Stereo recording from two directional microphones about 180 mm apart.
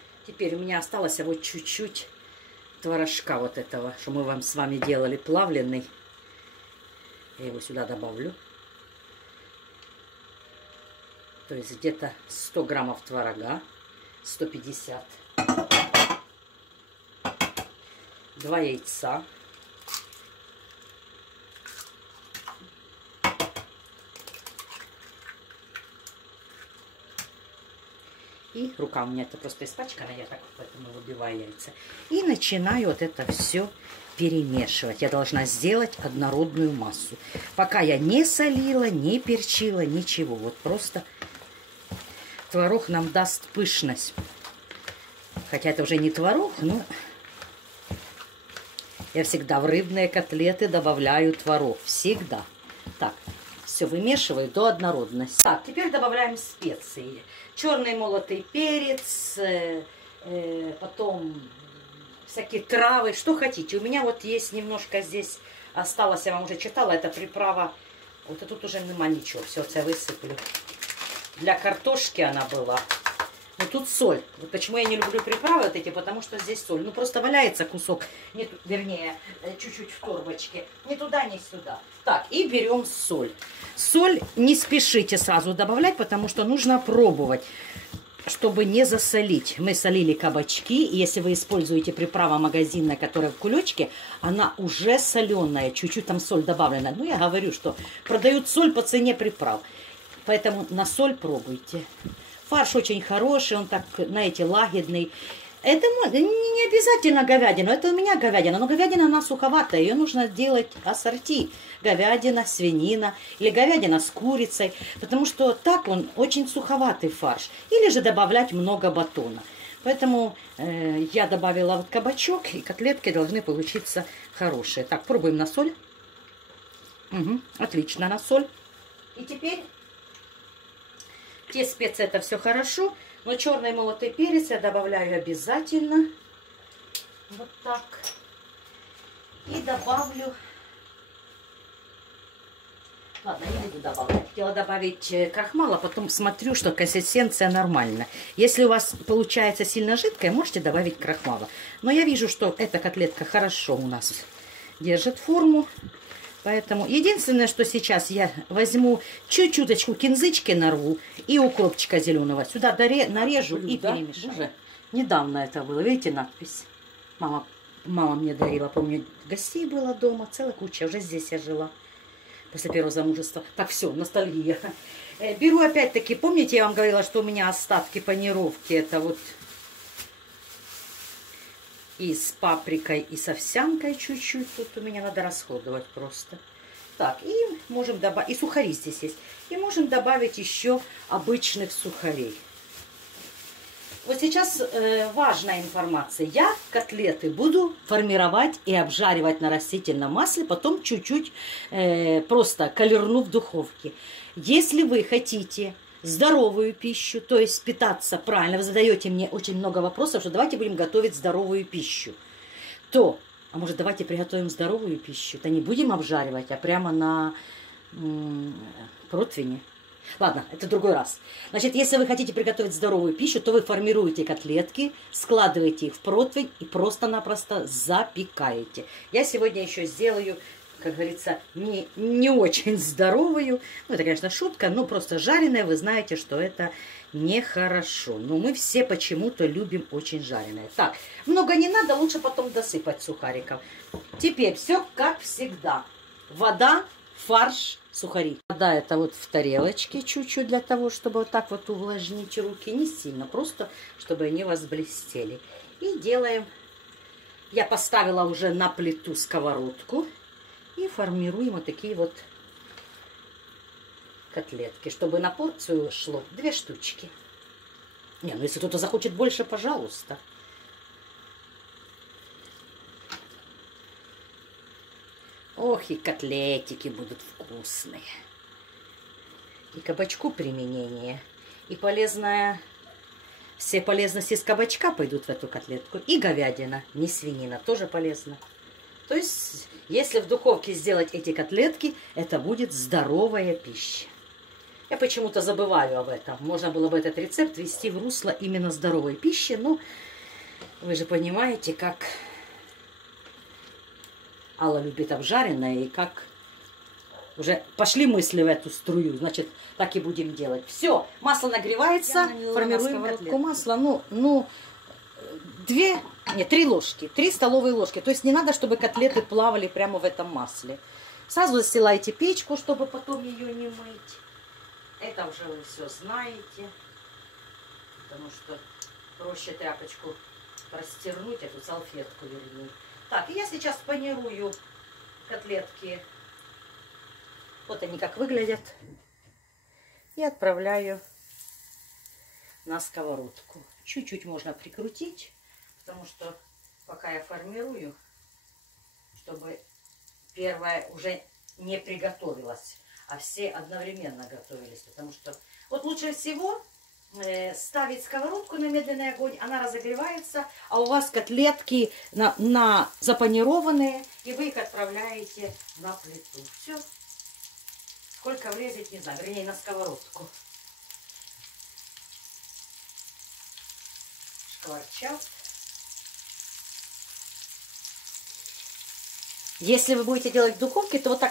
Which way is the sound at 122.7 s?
50° right (ahead or behind).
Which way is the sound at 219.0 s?
35° right (ahead or behind).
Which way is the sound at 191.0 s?
40° right (ahead or behind).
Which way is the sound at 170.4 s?
50° right (ahead or behind).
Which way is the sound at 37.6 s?
50° right (ahead or behind).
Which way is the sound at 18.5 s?
55° right (ahead or behind).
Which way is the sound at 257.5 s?
55° right (ahead or behind).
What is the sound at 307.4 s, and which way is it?
Speech, 35° right (ahead or behind).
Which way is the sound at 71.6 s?
60° right (ahead or behind).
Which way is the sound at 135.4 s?
60° right (ahead or behind).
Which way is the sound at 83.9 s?
55° right (ahead or behind).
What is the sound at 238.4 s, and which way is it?
Speech, 50° right (ahead or behind).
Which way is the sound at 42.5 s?
50° right (ahead or behind).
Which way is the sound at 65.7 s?
60° right (ahead or behind).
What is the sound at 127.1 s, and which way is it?
Speech, 50° right (ahead or behind).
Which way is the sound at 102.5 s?
35° right (ahead or behind).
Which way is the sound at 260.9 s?
45° right (ahead or behind).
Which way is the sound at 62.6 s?
55° right (ahead or behind).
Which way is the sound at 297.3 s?
60° right (ahead or behind).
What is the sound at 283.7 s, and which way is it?
Speech, 40° right (ahead or behind).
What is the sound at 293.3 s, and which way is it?
Speech, 60° right (ahead or behind).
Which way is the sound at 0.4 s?
55° right (ahead or behind).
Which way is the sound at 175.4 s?
55° right (ahead or behind).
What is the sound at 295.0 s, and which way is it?
Speech, 55° right (ahead or behind).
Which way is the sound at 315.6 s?
30° right (ahead or behind).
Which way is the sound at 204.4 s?
35° right (ahead or behind).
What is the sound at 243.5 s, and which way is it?
Speech, 55° right (ahead or behind).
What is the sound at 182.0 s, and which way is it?
Speech, 50° right (ahead or behind).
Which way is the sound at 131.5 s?
50° right (ahead or behind).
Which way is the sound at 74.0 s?
50° right (ahead or behind).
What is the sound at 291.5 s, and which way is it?
Speech, 40° right (ahead or behind).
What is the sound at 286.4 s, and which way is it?
Speech, 60° right (ahead or behind).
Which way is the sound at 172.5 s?
55° right (ahead or behind).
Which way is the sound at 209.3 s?
20° right (ahead or behind).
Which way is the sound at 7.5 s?
55° right (ahead or behind).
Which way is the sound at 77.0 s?
55° right (ahead or behind).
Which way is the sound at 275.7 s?
40° right (ahead or behind).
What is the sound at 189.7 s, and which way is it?
Speech, 60° right (ahead or behind).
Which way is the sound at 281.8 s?
60° right (ahead or behind).